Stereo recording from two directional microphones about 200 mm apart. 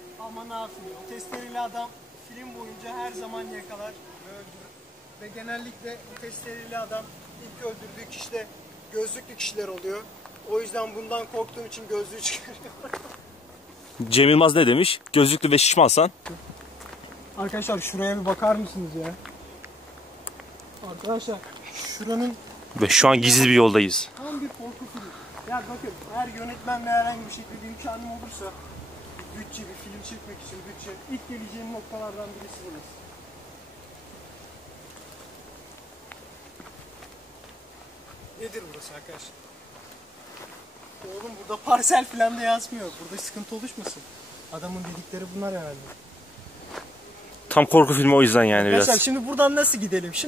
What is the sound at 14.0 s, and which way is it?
Speech, 30° left (ahead or behind).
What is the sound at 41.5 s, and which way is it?
Speech, 5° right (ahead or behind).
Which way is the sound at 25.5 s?
10° left (ahead or behind).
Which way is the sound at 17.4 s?
10° left (ahead or behind).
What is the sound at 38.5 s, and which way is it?
Speech, centre (ahead or behind).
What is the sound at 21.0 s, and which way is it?
Speech, 20° right (ahead or behind).